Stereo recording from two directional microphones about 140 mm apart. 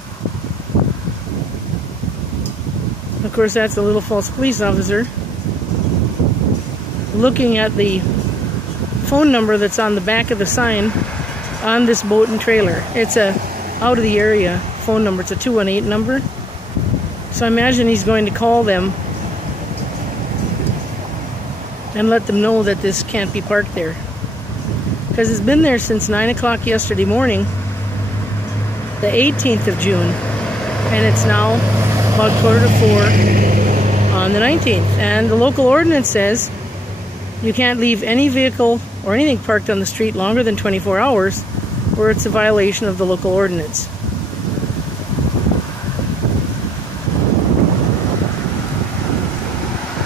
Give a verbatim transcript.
Of course, that's a Little Falls police officer looking at the phone number that's on the back of the sign on this boat and trailer. It's a out of the area phone number. It's a two one eight number. So I imagine he's going to call them and let them know that this can't be parked there. Because it's been there since nine o'clock yesterday morning, the eighteenth of June, and it's now about quarter to four on the nineteenth. And the local ordinance says you can't leave any vehicle or anything parked on the street longer than twenty-four hours, or it's a violation of the local ordinance.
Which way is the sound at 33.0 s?
90° right.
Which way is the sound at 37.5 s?
15° left (ahead or behind).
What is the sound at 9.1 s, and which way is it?
Speech, 10° left (ahead or behind).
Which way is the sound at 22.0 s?
10° left (ahead or behind).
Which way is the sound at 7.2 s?
10° left (ahead or behind).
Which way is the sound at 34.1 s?
10° left (ahead or behind).